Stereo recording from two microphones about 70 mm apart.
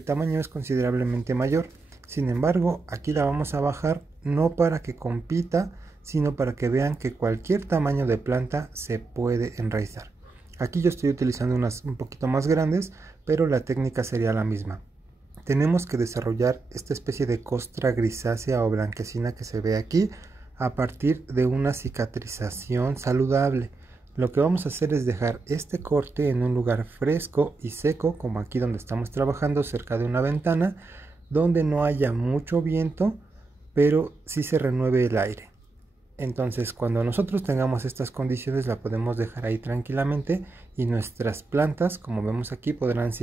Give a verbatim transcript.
El tamaño es considerablemente mayor. Sin embargo, aquí la vamos a bajar no para que compita, sino para que vean que cualquier tamaño de planta se puede enraizar. Aquí yo estoy utilizando unas un poquito más grandes, pero la técnica sería la misma. Tenemos que desarrollar esta especie de costra grisácea o blanquecina que se ve aquí a partir de una cicatrización saludable. Lo que vamos a hacer es dejar este corte en un lugar fresco y seco, como aquí donde estamos trabajando, cerca de una ventana, donde no haya mucho viento, pero sí se renueve el aire. Entonces, cuando nosotros tengamos estas condiciones, la podemos dejar ahí tranquilamente y nuestras plantas, como vemos aquí, podrán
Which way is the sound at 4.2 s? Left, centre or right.
Centre.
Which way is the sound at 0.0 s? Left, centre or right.
Right.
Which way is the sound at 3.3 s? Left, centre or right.
Right.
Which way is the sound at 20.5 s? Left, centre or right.
Right.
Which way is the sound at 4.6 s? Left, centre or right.
Right.